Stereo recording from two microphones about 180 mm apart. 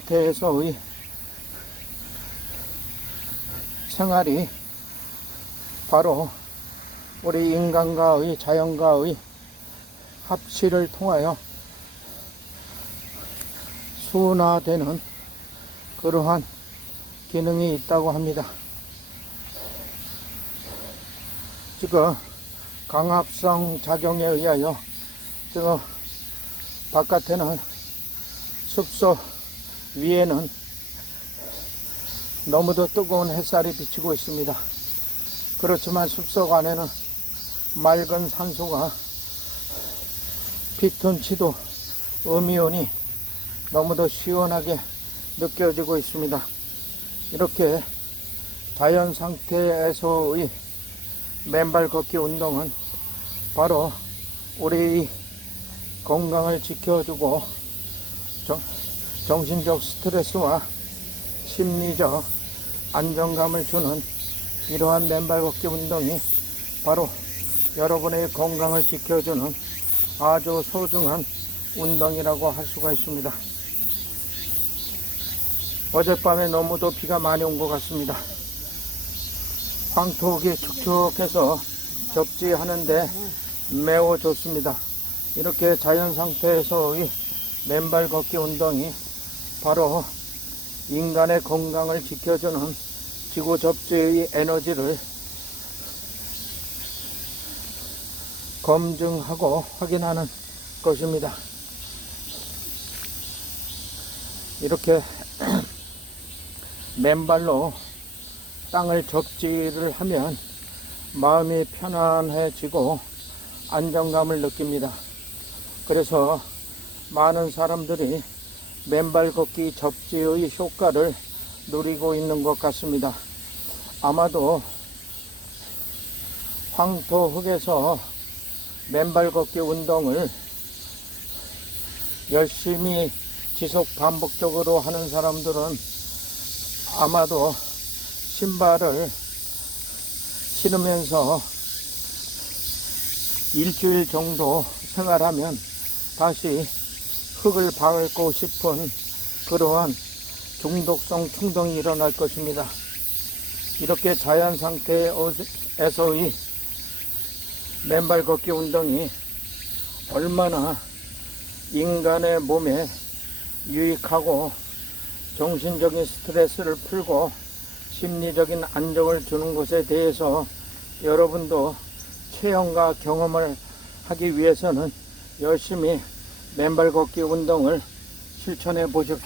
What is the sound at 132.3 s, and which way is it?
Speech, 30° right (ahead or behind).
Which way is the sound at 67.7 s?
25° right (ahead or behind).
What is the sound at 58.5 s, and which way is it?
Speech, 25° right (ahead or behind).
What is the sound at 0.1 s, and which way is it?
Speech, 25° right (ahead or behind).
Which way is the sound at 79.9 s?
20° right (ahead or behind).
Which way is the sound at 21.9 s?
25° right (ahead or behind).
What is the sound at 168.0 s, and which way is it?
Speech, 20° right (ahead or behind).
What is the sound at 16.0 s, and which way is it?
Speech, 25° right (ahead or behind).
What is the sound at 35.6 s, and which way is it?
Speech, 25° right (ahead or behind).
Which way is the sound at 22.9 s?
25° right (ahead or behind).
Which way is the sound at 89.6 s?
25° right (ahead or behind).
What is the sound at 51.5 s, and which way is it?
Speech, 20° right (ahead or behind).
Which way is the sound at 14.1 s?
25° right (ahead or behind).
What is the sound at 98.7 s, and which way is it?
Speech, 30° right (ahead or behind).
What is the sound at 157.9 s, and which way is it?
Speech, 25° right (ahead or behind).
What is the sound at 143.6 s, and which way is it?
Speech, 25° right (ahead or behind).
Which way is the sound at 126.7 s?
25° right (ahead or behind).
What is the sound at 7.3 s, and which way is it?
Speech, 25° right (ahead or behind).